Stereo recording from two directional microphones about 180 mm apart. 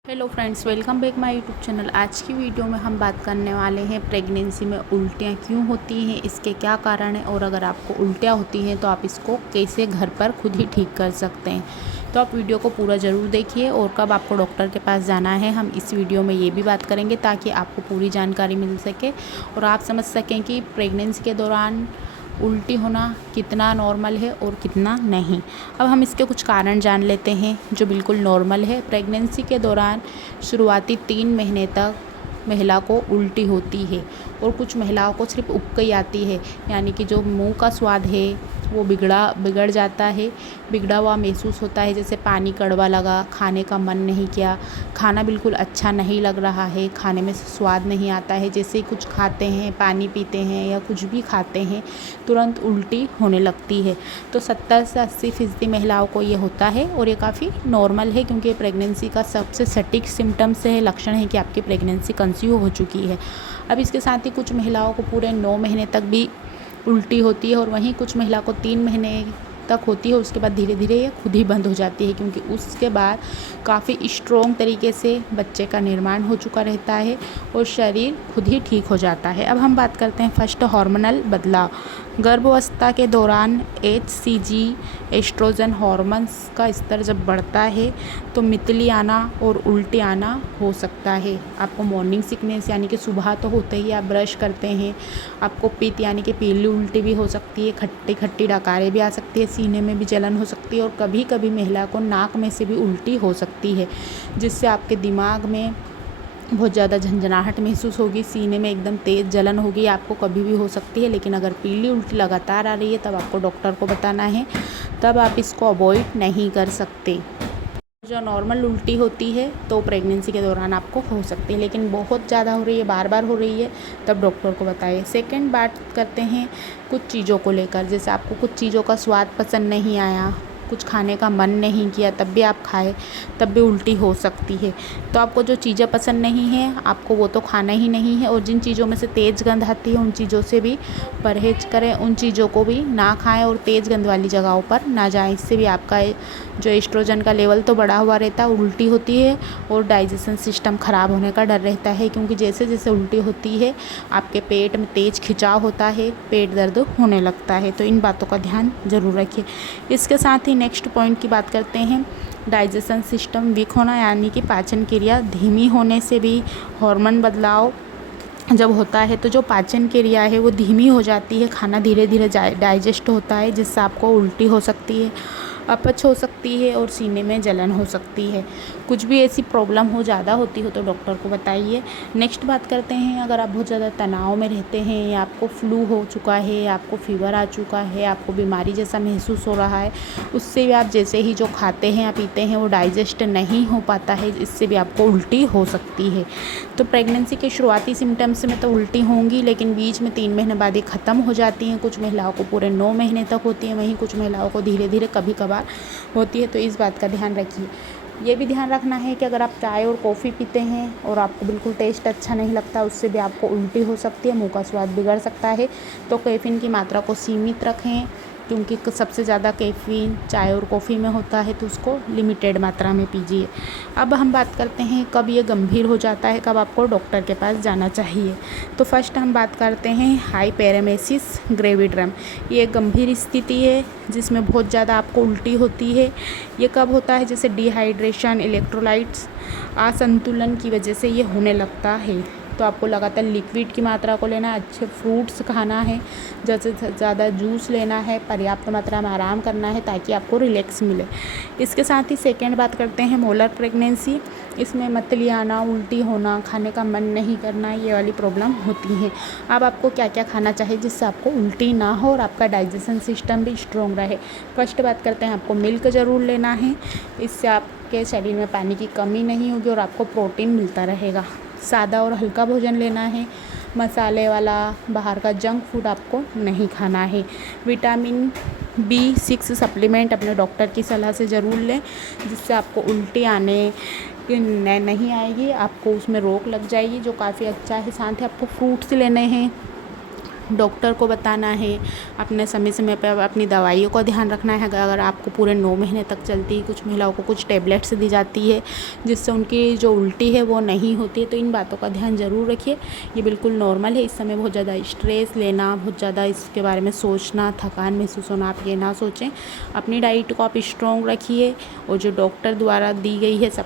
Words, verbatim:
Hello friends, welcome back my YouTube channel. आज की video में हम बात करने वाले हैं प्रेगनेंसी में उल्टियाँ क्यों होती हैं, इसके क्या कारण हैं और अगर आपको उल्टियाँ होती हैं तो आप इसको कैसे घर पर खुद ही ठीक कर सकते हैं। तो आप वीडियो को पूरा ज़रूर देखिए और कब आपको डॉक्टर के पास जाना है हम इस वीडियो में ये भी बात करेंगे ताकि आपको पूरी जानकारी मिल सके और आप समझ सकें कि प्रेगनेंसी के दौरान उल्टी होना कितना नॉर्मल है और कितना नहीं। अब हम इसके कुछ कारण जान लेते हैं जो बिल्कुल नॉर्मल है। प्रेगनेंसी के दौरान शुरुआती तीन महीने तक महिला को उल्टी होती है और कुछ महिलाओं को सिर्फ उबकाई आती है, यानी कि जो मुंह का स्वाद है वो बिगड़ा बिगड़ जाता है, बिगड़ा हुआ महसूस होता है, जैसे पानी कड़वा लगा, खाने का मन नहीं किया, खाना बिल्कुल अच्छा नहीं लग रहा है, खाने में स्वाद नहीं आता है, जैसे ही कुछ खाते हैं, पानी पीते हैं या कुछ भी खाते हैं तुरंत उल्टी होने लगती है। तो सत्तर से अस्सी फीसदी महिलाओं को ये होता है और ये काफ़ी नॉर्मल है क्योंकि प्रेगनेंसी का सबसे सटीक सिम्टम्स है, लक्षण है कि आपकी प्रेगनेंसी कंसीव हो चुकी है। अब इसके साथ ही कुछ महिलाओं को पूरे नौ महीने तक भी उल्टी होती है और वहीं कुछ महिला को तीन महीने तक होती है, उसके बाद धीरे धीरे ये खुद ही बंद हो जाती है क्योंकि उसके बाद काफ़ी स्ट्रॉन्ग तरीके से बच्चे का निर्माण हो चुका रहता है और शरीर खुद ही ठीक हो जाता है। अब हम बात करते हैं फर्स्ट हार्मोनल बदलाव। गर्भावस्था के दौरान एच सी जी एस्ट्रोजन हार्मोन्स का स्तर जब बढ़ता है तो मितली आना और उल्टी आना हो सकता है। आपको मॉर्निंग सिकनेस यानी कि सुबह तो होते ही आप ब्रश करते हैं, आपको पित्त यानी कि पीली उल्टी भी हो सकती है, खट्टी खट्टी डकारें भी आ सकती है, सीने में भी जलन हो सकती है और कभी कभी महिला को नाक में से भी उल्टी हो सकती है, जिससे आपके दिमाग में बहुत ज़्यादा झंझनाहट महसूस होगी, सीने में एकदम तेज़ जलन होगी, आपको कभी भी हो सकती है। लेकिन अगर पीली उल्टी लगातार आ रही है तब आपको डॉक्टर को बताना है, तब आप इसको अवॉइड नहीं कर सकते। जो नॉर्मल उल्टी होती है तो प्रेगनेंसी के दौरान आपको हो सकती है, लेकिन बहुत ज़्यादा हो रही है, बार बार हो रही है, तब डॉक्टर को बताइए। सेकंड बात करते हैं कुछ चीज़ों को लेकर, जैसे आपको कुछ चीज़ों का स्वाद पसंद नहीं आया, कुछ खाने का मन नहीं किया, तब भी आप खाए तब भी उल्टी हो सकती है। तो आपको जो चीज़ें पसंद नहीं हैं आपको वो तो खाना ही नहीं है और जिन चीज़ों में से तेज़ गंध आती है उन चीज़ों से भी परहेज करें, उन चीज़ों को भी ना खाएं और तेज़ गंध वाली जगहों पर ना जाएं। इससे भी आपका जो एस्ट्रोजन का लेवल तो बढ़ा हुआ रहता है, उल्टी होती है और डाइजेशन सिस्टम ख़राब होने का डर रहता है क्योंकि जैसे जैसे उल्टी होती है आपके पेट में तेज़ खिंचाव होता है, पेट दर्द होने लगता है। तो इन बातों का ध्यान ज़रूर रखिए। इसके साथ ही नेक्स्ट पॉइंट की बात करते हैं, डाइजेशन सिस्टम वीक होना यानी कि पाचन क्रिया धीमी होने से भी हार्मोन बदलाव जब होता है तो जो पाचन क्रिया है वो धीमी हो जाती है, खाना धीरे धीरे डाइजेस्ट होता है, जिससे आपको उल्टी हो सकती है, अपच हो सकती है और सीने में जलन हो सकती है। कुछ भी ऐसी प्रॉब्लम हो, ज़्यादा होती हो तो डॉक्टर को बताइए। नेक्स्ट बात करते हैं, अगर आप बहुत ज़्यादा तनाव में रहते हैं या आपको फ्लू हो चुका है, आपको फीवर आ चुका है, आपको बीमारी जैसा महसूस हो रहा है, उससे भी आप जैसे ही जो खाते हैं या पीते हैं वो डाइजेस्ट नहीं हो पाता है, इससे भी आपको उल्टी हो सकती है। तो प्रेगनेंसी के शुरुआती सिम्टम्स में तो उल्टी होंगी, लेकिन बीच में तीन महीने बाद ये ख़त्म हो जाती हैं। कुछ महिलाओं को पूरे नौ महीने तक होती हैं, वहीं कुछ महिलाओं को धीरे धीरे कभी कभार होती है। तो इस बात का ध्यान रखिए। ये भी ध्यान रखना है कि अगर आप चाय और कॉफ़ी पीते हैं और आपको बिल्कुल टेस्ट अच्छा नहीं लगता, उससे भी आपको उल्टी हो सकती है, मुंह का स्वाद बिगड़ सकता है। तो कैफ़ीन की मात्रा को सीमित रखें, क्योंकि सबसे ज़्यादा कैफ़ीन चाय और कॉफ़ी में होता है, तो उसको लिमिटेड मात्रा में पीजिए। अब हम बात करते हैं कब ये गंभीर हो जाता है, कब आपको डॉक्टर के पास जाना चाहिए। तो फर्स्ट हम बात करते हैं हाइपेरेमेसिस ग्रेविड्रम। ये एक गंभीर स्थिति है जिसमें बहुत ज़्यादा आपको उल्टी होती है। ये कब होता है, जैसे डिहाइड्रेशन, इलेक्ट्रोलाइट्स असंतुलन की वजह से ये होने लगता है। तो आपको लगातार लिक्विड की मात्रा को लेना है, अच्छे फ्रूट्स खाना है, जैसे ज़्यादा जूस लेना है, पर्याप्त मात्रा में आराम करना है ताकि आपको रिलैक्स मिले। इसके साथ ही सेकेंड बात करते हैं मोलर प्रेगनेंसी। इसमें मतली आना, उल्टी होना, खाने का मन नहीं करना, ये वाली प्रॉब्लम होती है। अब आपको क्या क्या खाना चाहिए जिससे आपको उल्टी ना हो और आपका डाइजेशन सिस्टम भी स्ट्रॉन्ग रहे। फर्स्ट बात करते हैं, आपको मिल्क ज़रूर लेना है, इससे आपके शरीर में पानी की कमी नहीं होगी और आपको प्रोटीन मिलता रहेगा। सादा और हल्का भोजन लेना है, मसाले वाला बाहर का जंक फूड आपको नहीं खाना है। विटामिन बी सिक्स सप्लीमेंट अपने डॉक्टर की सलाह से ज़रूर लें, जिससे आपको उल्टी आने नहीं आएगी, आपको उसमें रोक लग जाएगी, जो काफ़ी अच्छा है। साथ ही आपको फ्रूट्स लेने हैं, डॉक्टर को बताना है, अपने समय समय पर अपनी दवाइयों का ध्यान रखना है। अगर आपको पूरे नौ महीने तक चलती है, कुछ महिलाओं को कुछ टेबलेट्स दी जाती है जिससे उनकी जो उल्टी है वो नहीं होती है, तो इन बातों का ध्यान ज़रूर रखिए। ये बिल्कुल नॉर्मल है। इस समय बहुत ज़्यादा स्ट्रेस लेना, बहुत ज़्यादा इसके बारे में सोचना, थकान महसूस होना, आप ये ना सोचें। अपनी डाइट को आप स्ट्रॉन्ग रखिए और जो डॉक्टर द्वारा दी गई है सब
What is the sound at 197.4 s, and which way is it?
Speech, 45° right (ahead or behind).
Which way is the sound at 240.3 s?
30° right (ahead or behind).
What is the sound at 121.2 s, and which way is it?
Speech, 35° right (ahead or behind).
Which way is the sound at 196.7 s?
55° right (ahead or behind).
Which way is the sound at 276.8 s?
55° right (ahead or behind).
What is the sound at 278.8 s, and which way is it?
Speech, 55° right (ahead or behind).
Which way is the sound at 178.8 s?
50° right (ahead or behind).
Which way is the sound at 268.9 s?
25° right (ahead or behind).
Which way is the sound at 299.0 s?
40° right (ahead or behind).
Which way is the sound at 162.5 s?
50° right (ahead or behind).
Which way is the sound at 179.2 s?
50° right (ahead or behind).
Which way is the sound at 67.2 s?
45° right (ahead or behind).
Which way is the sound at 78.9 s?
85° right.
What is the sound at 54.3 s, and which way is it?
Speech, 35° right (ahead or behind).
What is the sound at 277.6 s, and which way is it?
Speech, 35° right (ahead or behind).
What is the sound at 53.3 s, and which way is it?
Speech, 90° right.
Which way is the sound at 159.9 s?
85° right.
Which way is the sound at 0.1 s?
45° right (ahead or behind).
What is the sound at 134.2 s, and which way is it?
Speech, 90° right.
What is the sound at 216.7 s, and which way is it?
A woman's voice, 30° right (ahead or behind).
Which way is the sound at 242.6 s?
25° right (ahead or behind).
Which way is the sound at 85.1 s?
65° right (ahead or behind).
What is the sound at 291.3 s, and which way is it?
A woman's voice, 40° right (ahead or behind).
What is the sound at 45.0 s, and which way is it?
Speech, 50° right (ahead or behind).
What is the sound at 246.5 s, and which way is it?
Speech, 25° right (ahead or behind).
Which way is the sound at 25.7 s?
90° right.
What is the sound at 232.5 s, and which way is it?
Speech, 40° right (ahead or behind).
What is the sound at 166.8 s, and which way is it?
A woman's voice, 85° right.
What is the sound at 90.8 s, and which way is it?
Speech, 45° right (ahead or behind).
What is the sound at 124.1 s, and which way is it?
A woman's voice, 45° right (ahead or behind).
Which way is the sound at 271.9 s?
25° right (ahead or behind).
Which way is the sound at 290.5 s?
50° right (ahead or behind).